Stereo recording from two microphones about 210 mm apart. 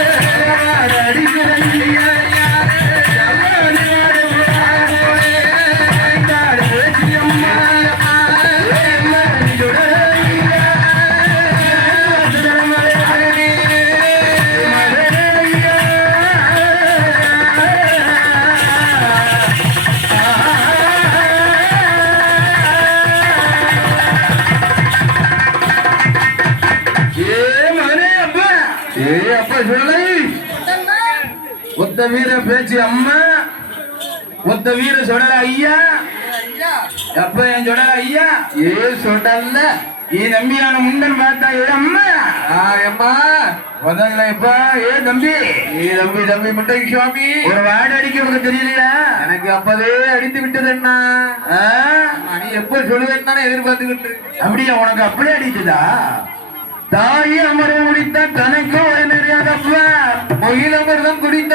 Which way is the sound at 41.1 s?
40° right (ahead or behind).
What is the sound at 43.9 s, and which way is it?
A man's voice, 45° right (ahead or behind).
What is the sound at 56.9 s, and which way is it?
A man's voice, 45° right (ahead or behind).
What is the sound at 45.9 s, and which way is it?
A man's voice, 45° right (ahead or behind).